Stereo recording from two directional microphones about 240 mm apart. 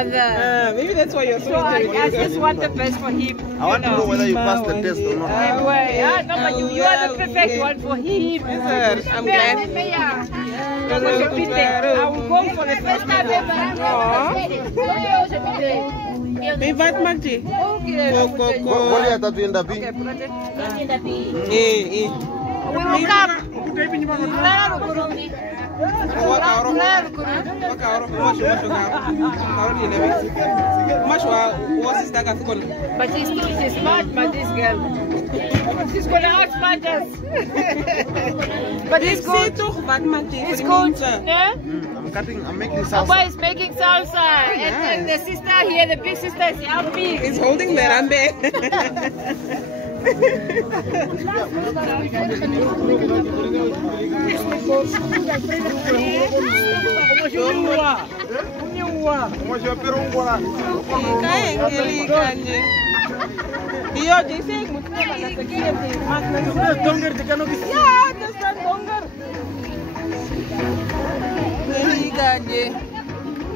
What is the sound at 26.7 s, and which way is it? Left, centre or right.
Speech, centre.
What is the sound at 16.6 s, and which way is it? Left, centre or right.
Speech, left.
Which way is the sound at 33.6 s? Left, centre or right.
Right.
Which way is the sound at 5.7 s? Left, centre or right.
Right.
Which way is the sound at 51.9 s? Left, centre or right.
Right.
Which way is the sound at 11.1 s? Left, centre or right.
Right.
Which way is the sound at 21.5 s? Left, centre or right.
Left.